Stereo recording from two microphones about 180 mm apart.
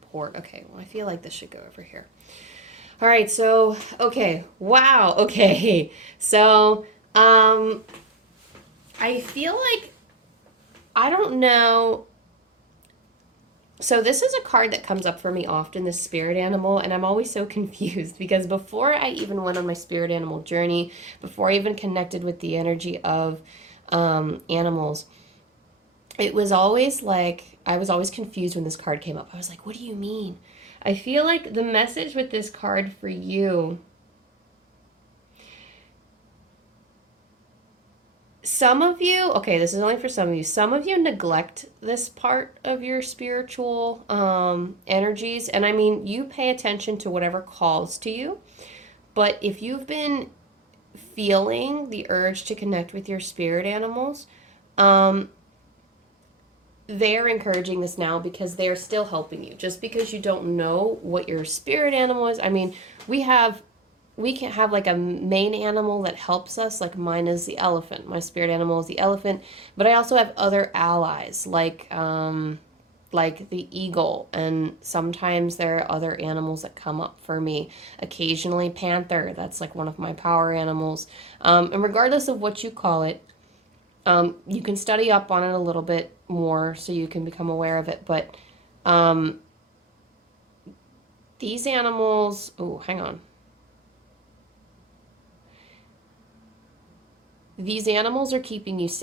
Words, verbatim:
port. Okay, well, I feel like this should go over here. All right, so, okay, wow, okay. So, um, I feel like, I don't know. So this is a card that comes up for me often, the spirit animal, and I'm always so confused because before I even went on my spirit animal journey, before I even connected with the energy of um, animals, it was always like, I was always confused when this card came up. I was like, what do you mean? I feel like the message with this card for you, some of you, okay, this is only for some of you, some of you neglect this part of your spiritual um, energies. And I mean, you pay attention to whatever calls to you. But if you've been feeling the urge to connect with your spirit animals, um, they're encouraging this now because they're still helping you. Just because you don't know what your spirit animal is. I mean, we have... we can have like a main animal that helps us, like mine is the elephant. My spirit animal is the elephant, but I also have other allies like um, like the eagle, and sometimes there are other animals that come up for me. Occasionally panther, that's like one of my power animals. Um, and regardless of what you call it, um, you can study up on it a little bit more so you can become aware of it. But um, these animals, oh, hang on. These animals are keeping you safe.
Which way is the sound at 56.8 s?
40° right (ahead or behind).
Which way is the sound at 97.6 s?
35° right (ahead or behind).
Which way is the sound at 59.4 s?
45° right (ahead or behind).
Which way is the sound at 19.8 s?
25° right (ahead or behind).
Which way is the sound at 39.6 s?
40° right (ahead or behind).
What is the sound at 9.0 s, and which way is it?
A woman's voice, 45° right (ahead or behind).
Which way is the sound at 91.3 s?
35° right (ahead or behind).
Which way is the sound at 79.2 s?
35° right (ahead or behind).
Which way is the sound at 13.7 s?
40° right (ahead or behind).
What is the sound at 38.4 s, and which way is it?
A woman's voice, 40° right (ahead or behind).